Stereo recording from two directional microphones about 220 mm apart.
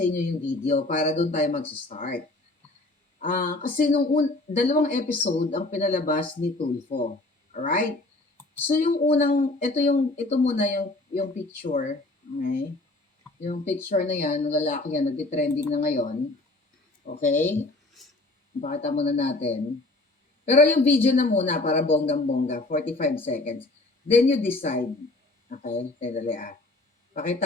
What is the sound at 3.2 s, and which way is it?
Speech, 35° left (ahead or behind).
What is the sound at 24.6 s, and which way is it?
A woman's voice, 40° left (ahead or behind).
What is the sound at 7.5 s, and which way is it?
Speech, 35° left (ahead or behind).